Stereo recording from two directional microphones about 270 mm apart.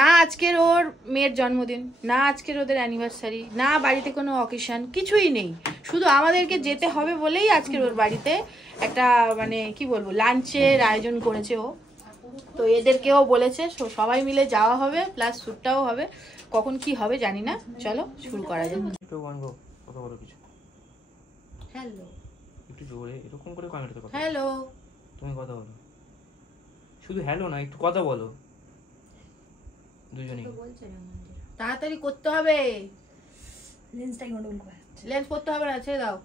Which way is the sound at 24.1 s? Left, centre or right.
Centre.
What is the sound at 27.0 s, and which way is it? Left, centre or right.
A man's voice, centre.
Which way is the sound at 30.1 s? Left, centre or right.
Centre.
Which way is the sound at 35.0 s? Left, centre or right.
Centre.